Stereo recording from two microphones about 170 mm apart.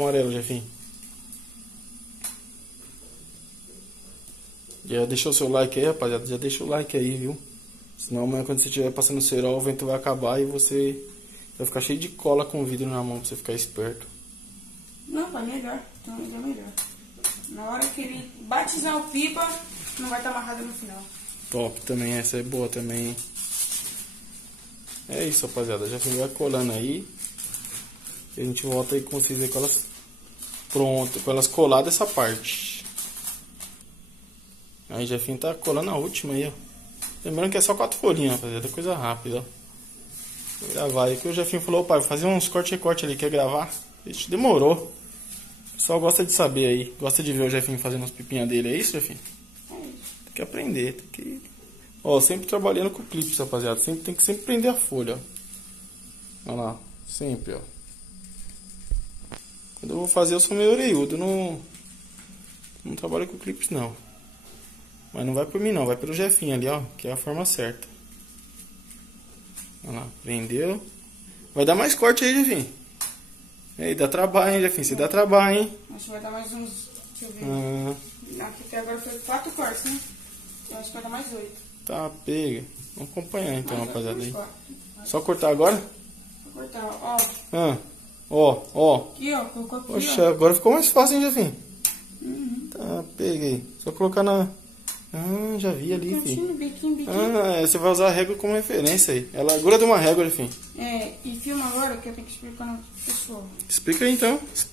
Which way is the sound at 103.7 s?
Centre (ahead or behind).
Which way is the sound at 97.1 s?
5° left (ahead or behind).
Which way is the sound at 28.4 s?
15° left (ahead or behind).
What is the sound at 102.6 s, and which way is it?
Speech, 35° left (ahead or behind).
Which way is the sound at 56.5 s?
10° left (ahead or behind).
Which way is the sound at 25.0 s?
10° left (ahead or behind).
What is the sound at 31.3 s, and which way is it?
A man's voice, 5° left (ahead or behind).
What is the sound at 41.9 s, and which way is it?
A man's voice, centre (ahead or behind).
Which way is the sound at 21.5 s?
10° left (ahead or behind).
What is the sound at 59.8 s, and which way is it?
Speech, 5° left (ahead or behind).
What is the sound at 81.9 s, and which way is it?
Speech, centre (ahead or behind).